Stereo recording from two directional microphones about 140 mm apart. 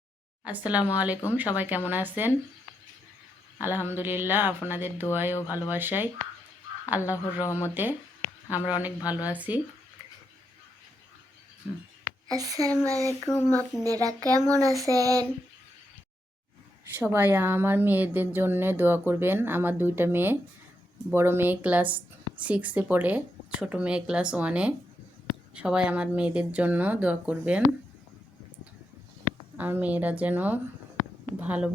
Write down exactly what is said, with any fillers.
আসসালামু আলাইকুম, সবাই কেমন আছেন? আলহামদুলিল্লাহ, আপনাদের দোয়ায় ও ভালোবাসায় আল্লাহর রহমতে আমরা অনেক ভালো আছি। আসসালামু আলাইকুম, আপনারা কেমন আছেন? সবাই আমার মেয়েদের জন্য দোয়া করবেন। আমার দুইটা মেয়ে, বড় মেয়ে ক্লাস সিক্সে পড়ে, ছোট মেয়ে ক্লাস ওয়ানে। সবাই আমার মেয়েদের জন্য দোয়া করবেন, আর মেয়েরা যেন ভালো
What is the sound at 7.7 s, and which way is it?
Speech, 15° right (ahead or behind).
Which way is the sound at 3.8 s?
15° right (ahead or behind).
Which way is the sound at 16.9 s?
15° right (ahead or behind).